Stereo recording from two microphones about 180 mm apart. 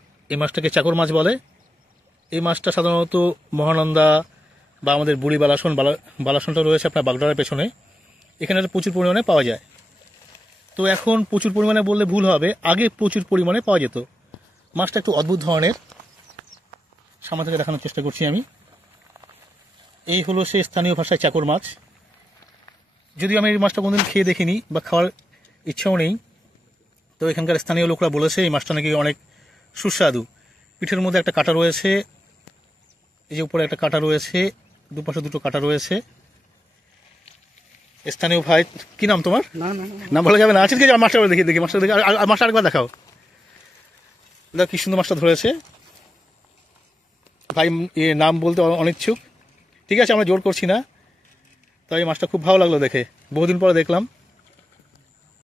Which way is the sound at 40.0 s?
Centre (ahead or behind).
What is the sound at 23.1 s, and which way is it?
Speech, 10° right (ahead or behind).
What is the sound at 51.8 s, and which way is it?
A man's voice, 5° right (ahead or behind).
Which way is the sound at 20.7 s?
35° right (ahead or behind).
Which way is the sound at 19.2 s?
15° right (ahead or behind).